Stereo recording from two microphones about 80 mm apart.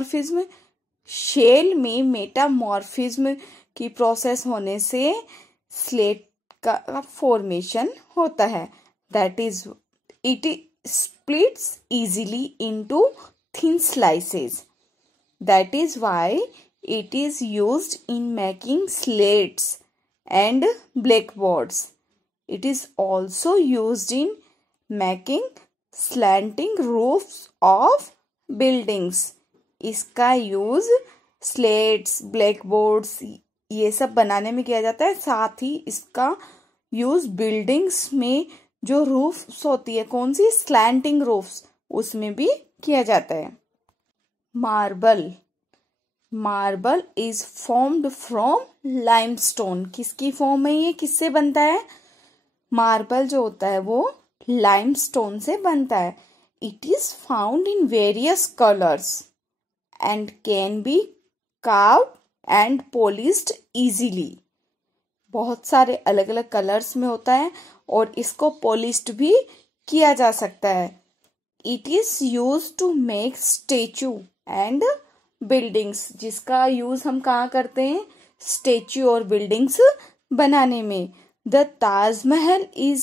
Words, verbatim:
Metamorphism, shell में metamorphism की process होने से स्लेट का फॉर्मेशन होता है। That is it splits easily into thin slices. That is why it is used in making slates and blackboards. It is also used in making slanting roofs of buildings. इसका use slates, ब्लैकबोर्ड्स ये सब बनाने में किया जाता है। साथ ही इसका यूज बिल्डिंग्स में जो रूफ्स होती है, कौन सी, स्लैंटिंग रूफ्स, उसमें भी किया जाता है। Marble, marble is formed from limestone. किसकी फॉर्म है ये, किससे बनता है? मार्बल जो होता है वो लाइमस्टोन से बनता है। It is found in various colours and can be carved and polished easily. बहुत सारे अलग अलग कलर्स में होता है और इसको पॉलिश्ड भी किया जा सकता है। It is use to make statue and buildings, जिसका यूज हम कहाँ करते हैं, स्टेचू और बिल्डिंग्स बनाने में। The Taj Mahal is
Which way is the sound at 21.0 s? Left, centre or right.
Left.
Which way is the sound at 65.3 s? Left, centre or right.
Left.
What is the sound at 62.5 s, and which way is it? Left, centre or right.
Speech, left.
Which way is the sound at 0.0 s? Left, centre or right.
Left.